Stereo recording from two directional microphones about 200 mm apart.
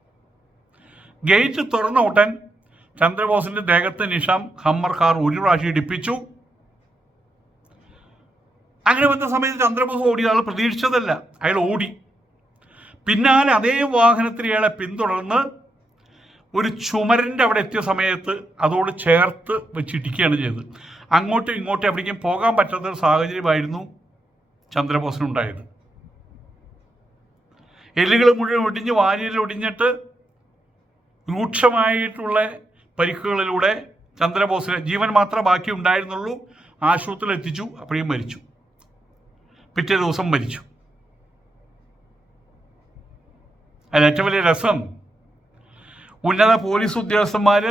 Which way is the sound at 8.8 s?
5° right (ahead or behind).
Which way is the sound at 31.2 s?
Centre (ahead or behind).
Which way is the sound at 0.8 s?
5° right (ahead or behind).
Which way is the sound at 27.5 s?
Centre (ahead or behind).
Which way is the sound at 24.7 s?
Centre (ahead or behind).